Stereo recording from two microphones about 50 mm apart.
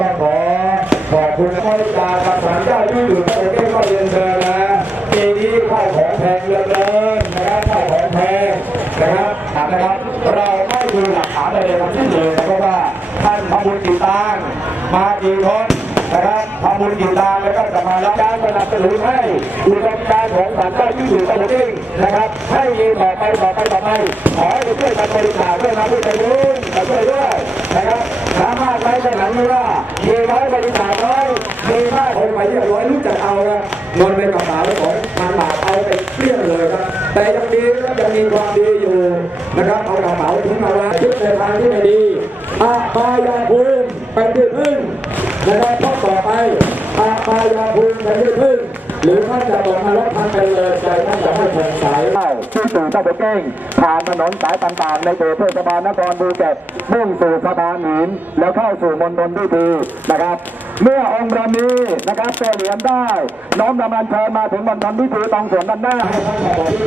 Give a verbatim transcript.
ขอขอบคุณข้าราชการกับสารเจ้าที่อยู่ในประเทศก็เรียนเชิญนะปีนี้ข้าวของแพงเหลือเกินนะครับข้าวของแพงนะครับนะครับเราไม่ดูหลักฐานใดๆทั้งสิ้นเลยนะเพราะว่าท่านทำบุญกี่ตังมากี่คนนะครับทำบุญกี่ตังแล้วก็จะมารับการสนับสนุนให้อุดมการณ์ของศาลเจ้าที่อยู่ตะวันตกนะครับให้มีต่อไปต่อไปต่อไปขอให้ช่วยกันบริจาคด้วยนะผู้ใจบุญมาช่วยด้วยนะครับสามารถใช้สนับสนุนว่ามีน้อยบริจาคน้อยมีมากคนไปเยอะร้อยรู้จักเอาครับเงินในกระเป๋าของพันบาทเอาไปเปรี้ยงเลยครับแต่ยังดีก็ยังมีความดีอยู่นะครับเอากระเป๋าทิ้งมาไว้คิดในทางที่ไม่ดีอาปายาภูมิเป็นที่พึ่งนะครับข้อต่อไปอาปายาภูมิเป็นที่พึ่งหรือท่านจะบอกมาลดทางไปเลยใจท่านจะไม่สงสัยที่สู่เจ้าเก้งผ่านถนนสายต่างๆในเขตเทศบาลนครภูเก็ตมุ่งสู่สะพานหินแล้วเข้าสู่มณฑลพิธีนะครับเมื่อองค์บารมีนะครับเสลียมได้น้อมนำอัญเชิญมาถึงมณฑลพิธีตรงสวนด้านหน้า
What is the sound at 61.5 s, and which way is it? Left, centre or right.
Speech, left.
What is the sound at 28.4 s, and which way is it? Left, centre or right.
Speech, right.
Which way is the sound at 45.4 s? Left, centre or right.
Right.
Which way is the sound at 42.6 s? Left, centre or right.
Right.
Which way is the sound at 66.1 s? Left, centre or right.
Right.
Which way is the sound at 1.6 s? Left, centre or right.
Right.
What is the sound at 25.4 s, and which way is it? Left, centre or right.
Speech, right.